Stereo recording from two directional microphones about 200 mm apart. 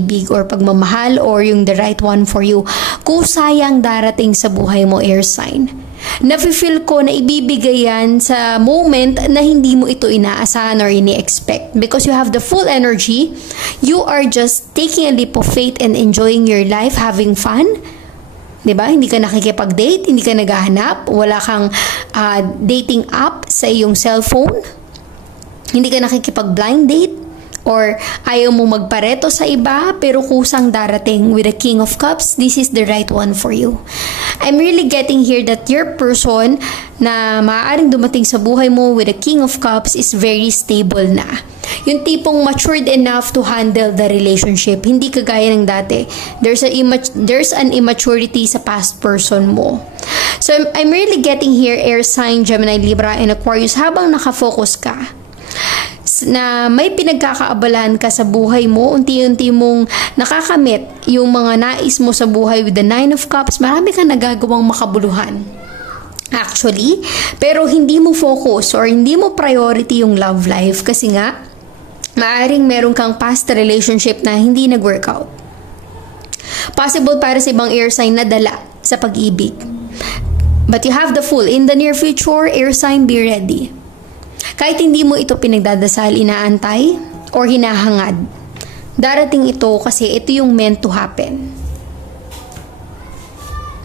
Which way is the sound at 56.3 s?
50° right (ahead or behind).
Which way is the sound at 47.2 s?
50° right (ahead or behind).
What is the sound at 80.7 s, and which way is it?
A woman's voice, 50° right (ahead or behind).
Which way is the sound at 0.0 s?
50° right (ahead or behind).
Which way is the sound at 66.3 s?
45° right (ahead or behind).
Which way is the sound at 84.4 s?
45° right (ahead or behind).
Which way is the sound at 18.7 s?
45° right (ahead or behind).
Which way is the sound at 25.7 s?
45° right (ahead or behind).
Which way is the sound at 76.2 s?
50° right (ahead or behind).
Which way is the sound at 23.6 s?
45° right (ahead or behind).